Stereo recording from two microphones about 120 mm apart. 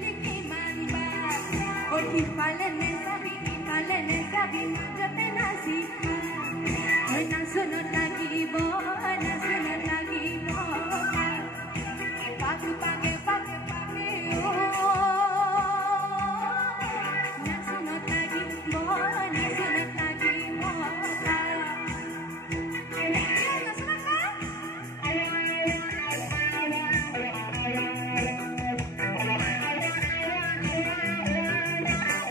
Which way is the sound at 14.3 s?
25° left (ahead or behind).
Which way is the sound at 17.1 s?
25° left (ahead or behind).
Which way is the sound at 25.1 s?
25° left (ahead or behind).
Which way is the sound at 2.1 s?
15° left (ahead or behind).